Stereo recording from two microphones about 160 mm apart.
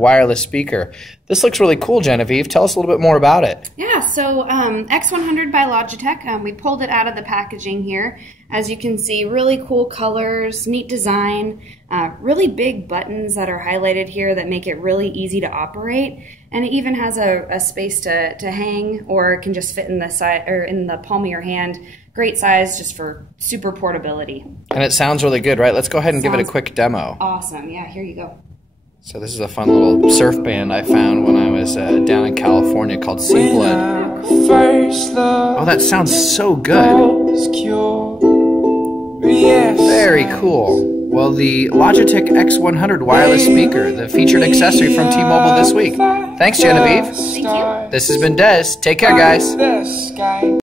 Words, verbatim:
wireless speaker. This looks really cool, Genevieve. Tell us a little bit more about it. Yeah, so um, X one hundred by Logitech. Um, we pulled it out of the packaging here. As you can see, really cool colors, neat design, uh, really big buttons that are highlighted here that make it really easy to operate. And it even has a, a space to, to hang, or it can just fit in the side or in the palm of your hand. Great size just for super portability. And it sounds really good, right? Let's go ahead and sounds give it a quick demo. Awesome. Yeah, here you go. So this is a fun little surf band I found when I was uh, down in California called Seablood. Oh, that sounds so good. Very cool. Well, the Logitech X one hundred wireless speaker, the featured accessory from T-Mobile this week. Thanks, Genevieve. Thank you. This has been Des. Take care, guys.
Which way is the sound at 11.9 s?
45° right (ahead or behind).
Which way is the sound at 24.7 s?
Centre (ahead or behind).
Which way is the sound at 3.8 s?
55° right (ahead or behind).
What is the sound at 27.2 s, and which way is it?
A woman's voice, 55° right (ahead or behind).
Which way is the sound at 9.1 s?
40° right (ahead or behind).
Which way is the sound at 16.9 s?
50° right (ahead or behind).